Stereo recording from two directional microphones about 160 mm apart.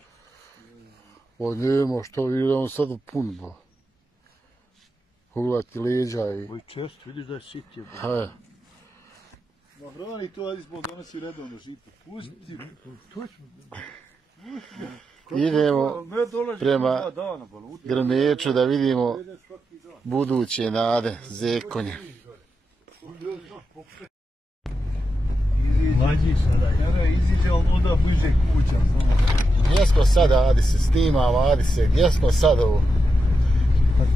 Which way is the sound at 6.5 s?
35° left (ahead or behind).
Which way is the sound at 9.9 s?
30° left (ahead or behind).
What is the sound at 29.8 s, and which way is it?
Speech, centre (ahead or behind).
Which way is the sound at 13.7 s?
10° left (ahead or behind).